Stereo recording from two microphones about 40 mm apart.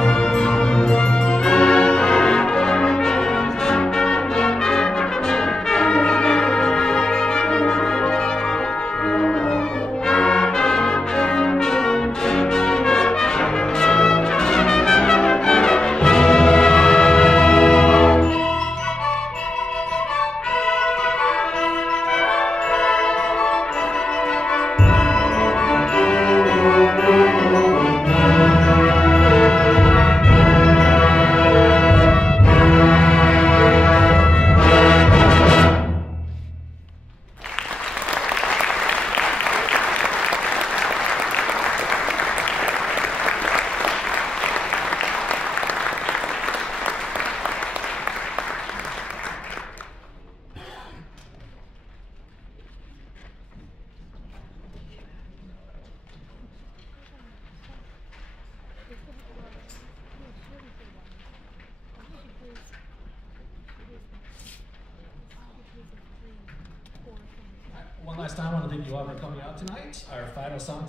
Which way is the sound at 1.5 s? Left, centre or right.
Left.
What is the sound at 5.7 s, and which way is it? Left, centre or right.
Brass instrument, centre.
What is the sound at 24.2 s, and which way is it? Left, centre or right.
Music, left.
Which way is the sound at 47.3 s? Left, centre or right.
Centre.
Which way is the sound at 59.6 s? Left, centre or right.
Left.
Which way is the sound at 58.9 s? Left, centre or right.
Centre.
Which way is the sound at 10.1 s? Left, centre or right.
Centre.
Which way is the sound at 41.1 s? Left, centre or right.
Centre.